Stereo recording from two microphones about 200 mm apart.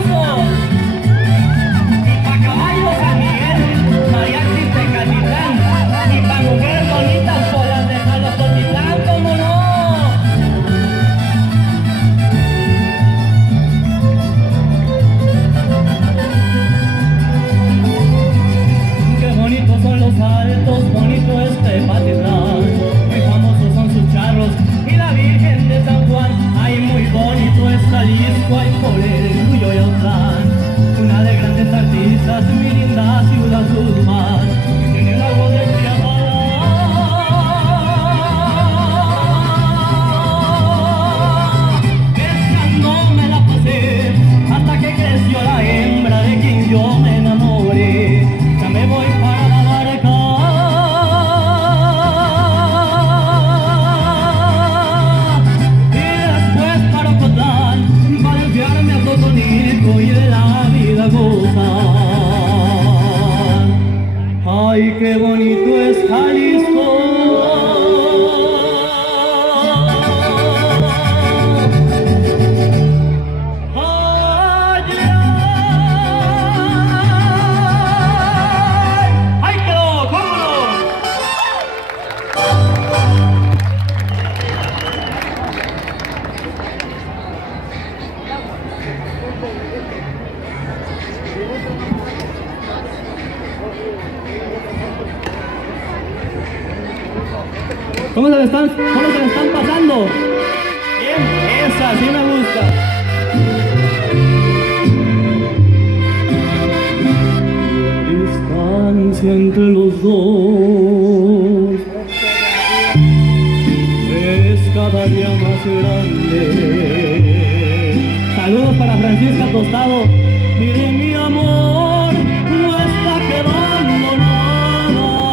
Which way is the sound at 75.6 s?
25° right (ahead or behind).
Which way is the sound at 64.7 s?
65° right (ahead or behind).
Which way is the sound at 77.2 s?
60° right (ahead or behind).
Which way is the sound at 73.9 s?
45° right (ahead or behind).